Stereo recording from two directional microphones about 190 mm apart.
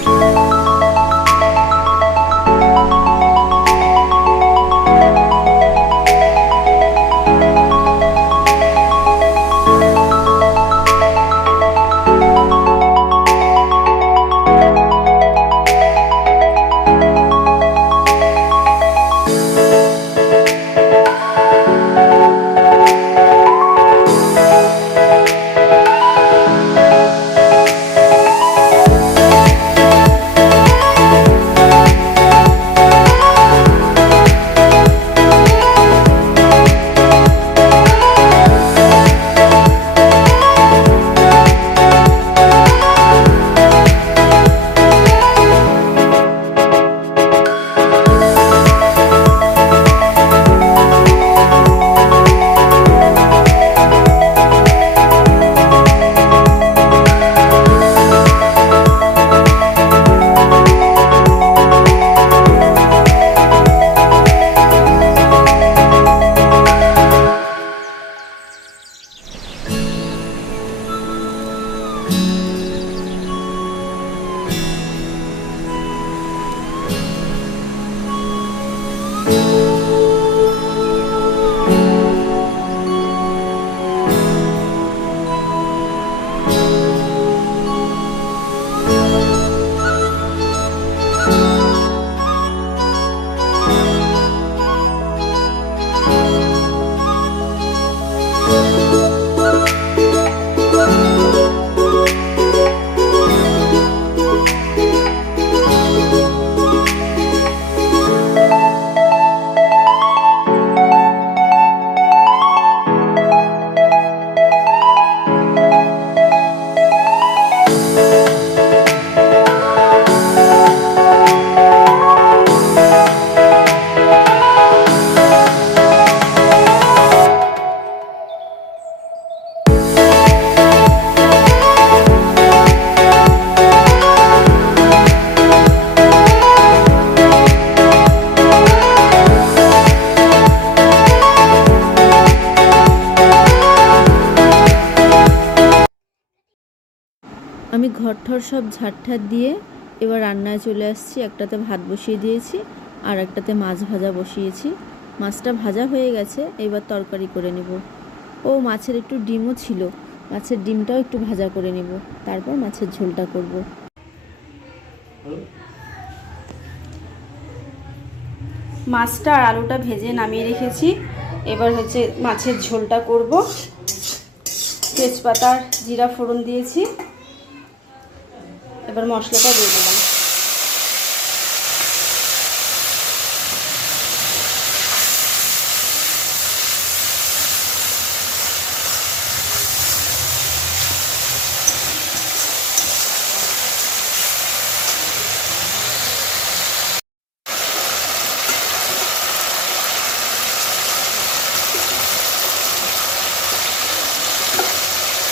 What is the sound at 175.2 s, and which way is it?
Speech, 5° left (ahead or behind).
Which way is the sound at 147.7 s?
40° left (ahead or behind).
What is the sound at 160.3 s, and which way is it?
Speech, 40° left (ahead or behind).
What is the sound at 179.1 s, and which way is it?
Speech, 5° left (ahead or behind).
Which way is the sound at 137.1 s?
Centre (ahead or behind).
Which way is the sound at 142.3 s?
Centre (ahead or behind).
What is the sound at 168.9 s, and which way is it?
A woman's voice, centre (ahead or behind).